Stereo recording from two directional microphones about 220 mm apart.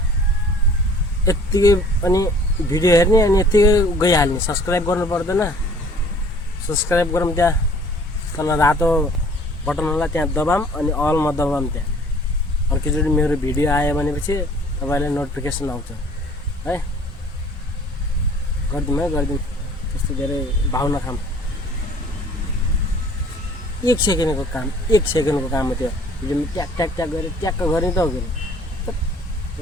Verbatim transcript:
यतिकै अनि भिडियो हेर्ने अनि यतिकै गइहाल्ने, सब्सक्राइब गर्नु पर्दैन। सब्सक्राइब गरौँ, त्यहाँ तल रातो बटन होला त्यहाँ दबाम अनि अलमा दबाम। त्यहाँ अर्कोचोटि मेरो भिडियो आयो भनेपछि तपाईँलाई नोटिफिकेसन आउँछ है। गरिदिउँ है, गरिदिउँ, त्यस्तो धेरै भाउ नखाम। एक सेकेन्डको काम, एक सेकेन्डको काम हो त्यो। भिडियोमा ट्याक ट्याक ट्याक गरेर ट्याक्क गर्ने त हो कि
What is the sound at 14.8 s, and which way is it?
Speech, 10° left (ahead or behind).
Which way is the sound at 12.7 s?
5° left (ahead or behind).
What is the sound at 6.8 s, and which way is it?
Speech, 10° left (ahead or behind).